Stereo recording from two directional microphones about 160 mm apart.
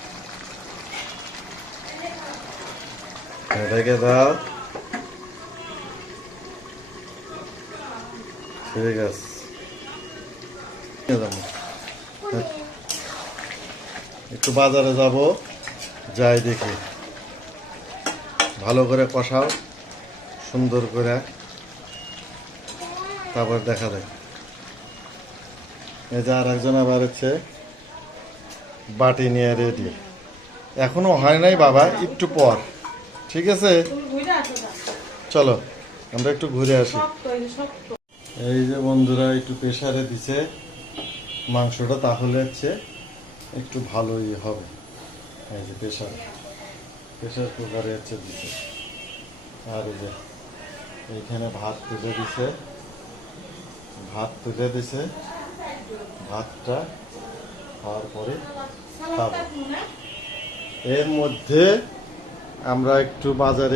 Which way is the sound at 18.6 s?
Centre (ahead or behind).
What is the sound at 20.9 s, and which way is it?
Speech, centre (ahead or behind).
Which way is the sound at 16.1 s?
Centre (ahead or behind).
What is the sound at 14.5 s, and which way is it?
Speech, 10° right (ahead or behind).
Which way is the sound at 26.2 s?
20° right (ahead or behind).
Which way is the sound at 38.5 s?
5° left (ahead or behind).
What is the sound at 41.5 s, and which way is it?
Speech, 55° left (ahead or behind).